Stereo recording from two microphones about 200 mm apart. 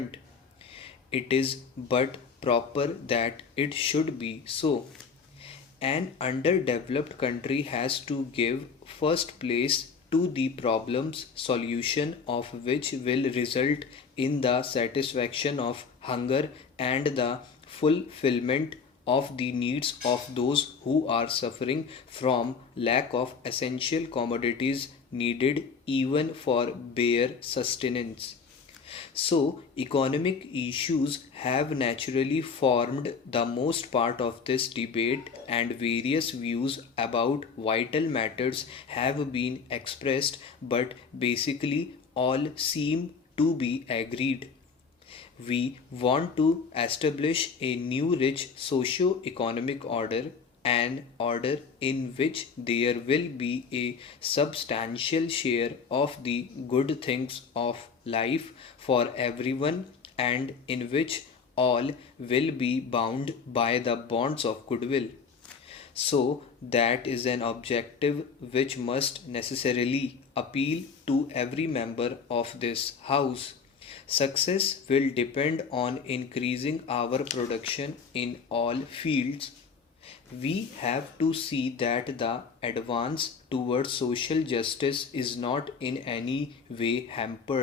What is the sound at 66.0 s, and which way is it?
Speech, 30° left (ahead or behind).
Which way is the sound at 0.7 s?
30° left (ahead or behind).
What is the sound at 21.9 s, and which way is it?
Speech, 25° left (ahead or behind).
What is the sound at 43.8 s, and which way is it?
Speech, 30° left (ahead or behind).